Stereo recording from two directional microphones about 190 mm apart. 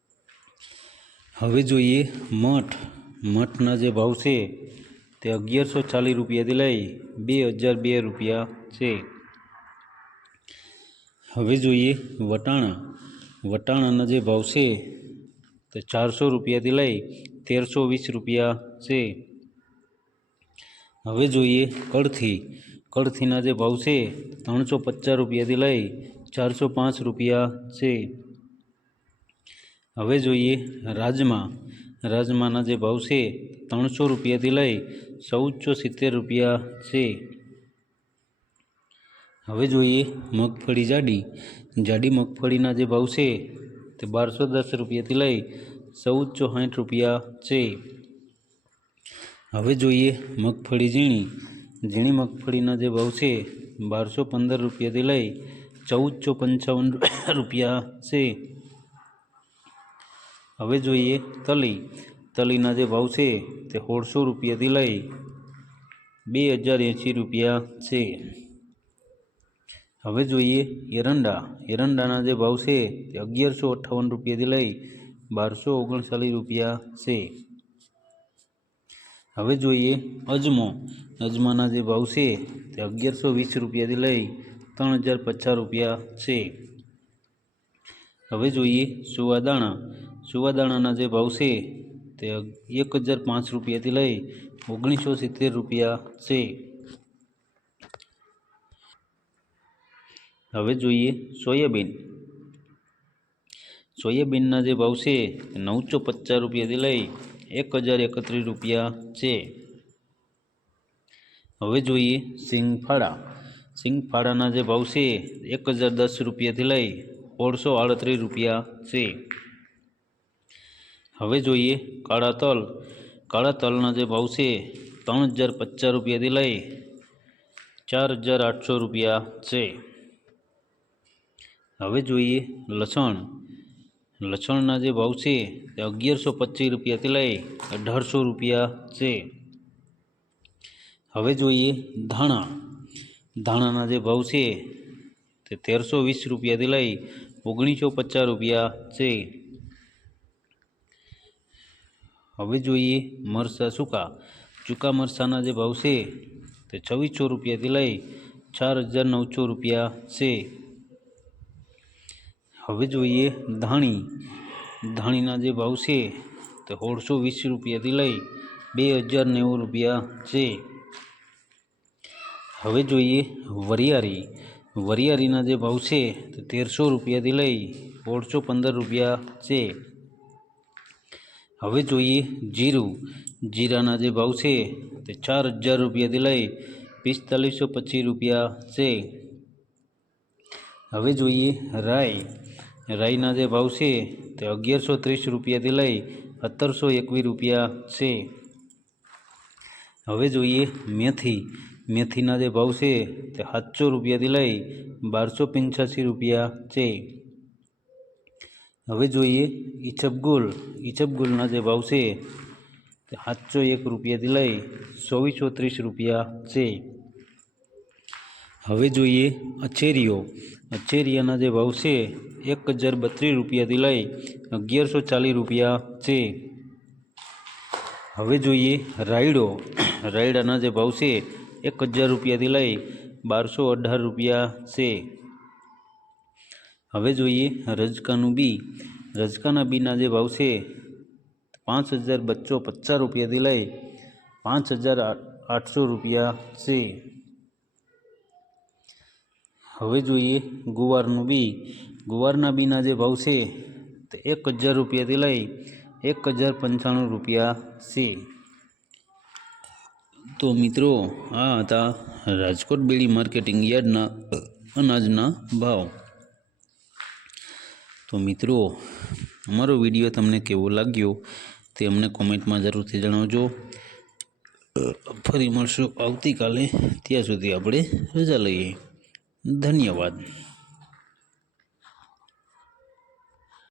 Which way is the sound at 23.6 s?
10° right (ahead or behind).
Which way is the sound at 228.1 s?
15° right (ahead or behind).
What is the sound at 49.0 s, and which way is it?
A man's voice, 40° right (ahead or behind).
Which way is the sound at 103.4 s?
Centre (ahead or behind).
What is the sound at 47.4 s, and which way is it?
A man's voice, 5° right (ahead or behind).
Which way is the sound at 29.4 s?
5° right (ahead or behind).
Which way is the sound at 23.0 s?
15° right (ahead or behind).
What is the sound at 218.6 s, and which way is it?
A man's voice, 40° right (ahead or behind).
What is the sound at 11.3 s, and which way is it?
A man's voice, 40° right (ahead or behind).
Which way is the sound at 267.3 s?
50° right (ahead or behind).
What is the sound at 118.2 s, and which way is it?
Speech, centre (ahead or behind).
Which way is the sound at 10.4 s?
5° right (ahead or behind).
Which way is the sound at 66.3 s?
10° right (ahead or behind).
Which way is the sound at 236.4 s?
10° right (ahead or behind).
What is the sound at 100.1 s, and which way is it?
A man's voice, 10° left (ahead or behind).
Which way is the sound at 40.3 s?
40° right (ahead or behind).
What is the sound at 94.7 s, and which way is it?
A man's voice, 10° right (ahead or behind).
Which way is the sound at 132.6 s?
5° right (ahead or behind).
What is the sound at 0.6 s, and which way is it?
Squish, 30° right (ahead or behind).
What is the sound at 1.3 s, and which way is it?
Speech, 50° right (ahead or behind).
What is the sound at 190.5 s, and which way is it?
A man's voice, 10° right (ahead or behind).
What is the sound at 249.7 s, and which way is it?
Speech, 20° right (ahead or behind).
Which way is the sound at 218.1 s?
25° right (ahead or behind).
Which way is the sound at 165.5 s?
10° right (ahead or behind).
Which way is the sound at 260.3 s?
40° right (ahead or behind).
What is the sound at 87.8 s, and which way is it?
A man's voice, 10° right (ahead or behind).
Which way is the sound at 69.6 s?
10° right (ahead or behind).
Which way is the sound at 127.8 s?
5° right (ahead or behind).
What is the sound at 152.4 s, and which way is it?
A man's voice, 10° right (ahead or behind).